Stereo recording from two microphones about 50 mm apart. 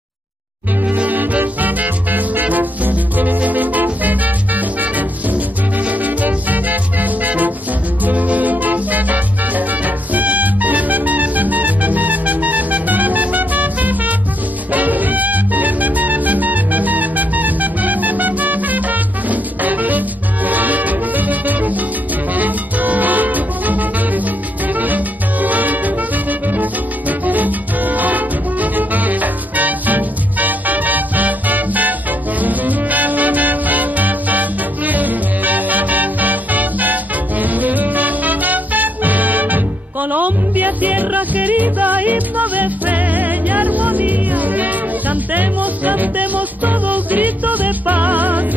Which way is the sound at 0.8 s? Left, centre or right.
Right.